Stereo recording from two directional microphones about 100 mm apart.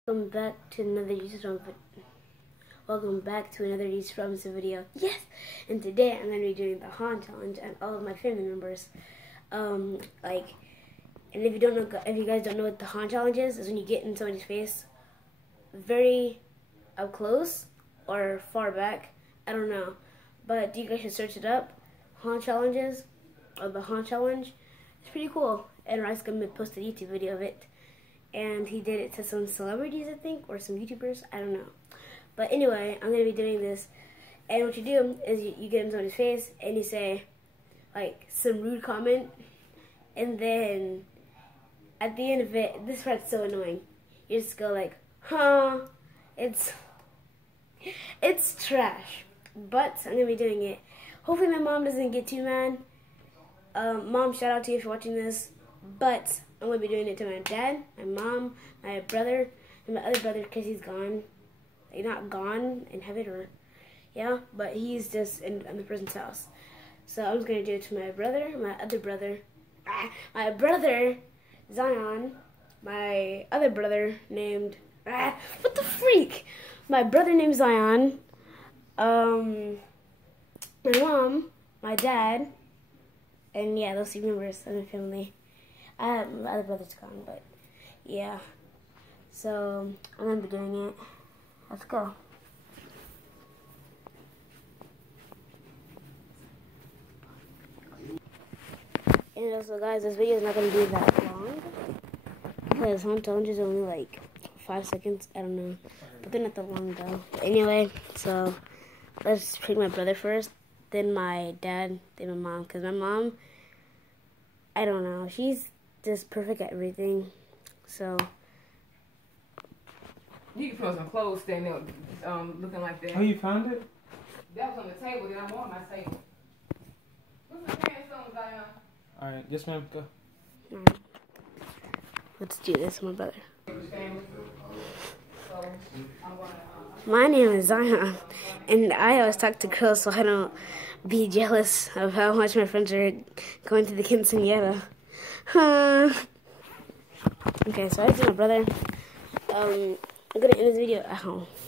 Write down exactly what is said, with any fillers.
Welcome back to another YouTube Welcome back to another YouTube Robinson video. Yes! And today I'm going to be doing the Han challenge and all of my family members. Um, like, and if you don't know, if you guys don't know what the Han challenge is, is when you get in somebody's face very up close or far back. I don't know, but you guys should search it up. Han challenges, or the Han challenge. It's pretty cool. And Rice gonna post a YouTube video of it. And he did it to some celebrities, I think, or some YouTubers, I don't know. But anyway, I'm going to be doing this, and what you do is you, you get in somebody's face, and you say, like, some rude comment, and then, at the end of it, this part's so annoying, you just go like, huh, it's, it's trash, but I'm going to be doing it. Hopefully my mom doesn't get too mad. Um, Mom, shout out to you if you're watching this, but I'm going to be doing it to my dad, my mom, my brother, and my other brother because he's gone. Like, not gone in heaven or, yeah, but he's just in, in the person's house. So I'm just going to do it to my brother, my other brother, ah, my brother, Zion, my other brother named, ah, what the freak? My brother named Zion, um, my mom, my dad, and yeah, those three members of my family. I have my other brother's gone, but yeah. So I'm gonna be doing it. Let's go. And also, guys, this video is not gonna be that long because Han challenge is only like five seconds. I don't know, but they're not that long though. But anyway, so let's pick my brother first, then my dad, then my mom. Cause my mom, I don't know, she's just perfect at everything, so. You can put some clothes standing up, um, looking like that. Oh, you found it? That was on the table, then I'm on my table. What's the pants on, Zion? Alright, yes ma'am, go. Alright. Let's do this, my brother. So, I'm gonna, uh, my name is Zion, and I always talk to girls so I don't be jealous of how much my friends are going to the quinceañera. Huh. Okay, so I see my brother. Um, I'm gonna end this video. Ow.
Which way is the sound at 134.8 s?
5° right (ahead or behind).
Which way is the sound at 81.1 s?
20° left (ahead or behind).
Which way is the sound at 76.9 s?
Centre (ahead or behind).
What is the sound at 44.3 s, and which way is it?
Speech, 15° left (ahead or behind).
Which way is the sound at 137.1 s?
15° right (ahead or behind).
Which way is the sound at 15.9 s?
10° left (ahead or behind).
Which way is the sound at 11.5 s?
20° left (ahead or behind).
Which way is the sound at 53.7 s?
10° left (ahead or behind).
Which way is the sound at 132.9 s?
5° left (ahead or behind).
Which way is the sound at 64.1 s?
Centre (ahead or behind).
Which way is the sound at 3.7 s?
20° left (ahead or behind).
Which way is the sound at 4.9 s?
30° left (ahead or behind).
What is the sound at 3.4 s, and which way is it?
Speech, 30° left (ahead or behind).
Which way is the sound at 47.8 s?
Centre (ahead or behind).